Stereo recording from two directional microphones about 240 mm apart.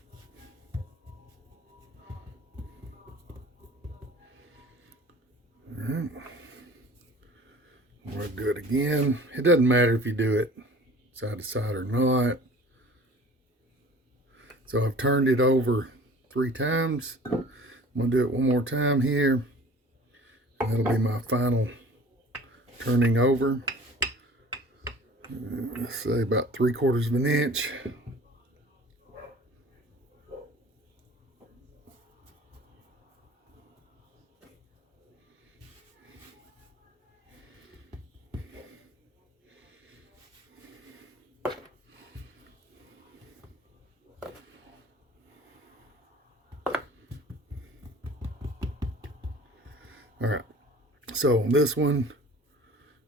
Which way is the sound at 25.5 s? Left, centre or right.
Right.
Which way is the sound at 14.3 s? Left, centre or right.
Right.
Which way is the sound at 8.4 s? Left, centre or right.
Right.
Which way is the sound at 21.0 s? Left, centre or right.
Right.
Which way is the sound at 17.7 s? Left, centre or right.
Right.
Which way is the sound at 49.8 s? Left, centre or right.
Right.